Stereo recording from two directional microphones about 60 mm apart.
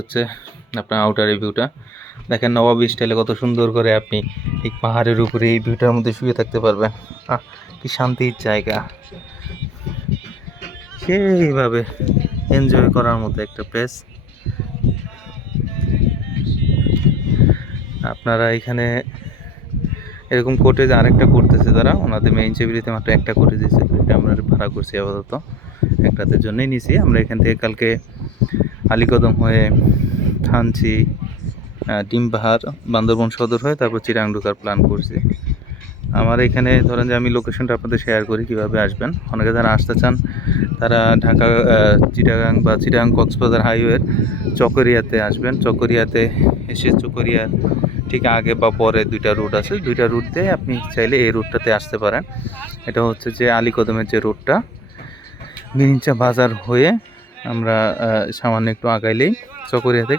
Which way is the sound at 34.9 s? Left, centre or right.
Left.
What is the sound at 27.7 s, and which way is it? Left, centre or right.
Speech, left.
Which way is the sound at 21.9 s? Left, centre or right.
Left.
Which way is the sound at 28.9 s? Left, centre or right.
Left.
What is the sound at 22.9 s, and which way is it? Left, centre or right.
Speech, left.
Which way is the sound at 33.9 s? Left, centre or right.
Left.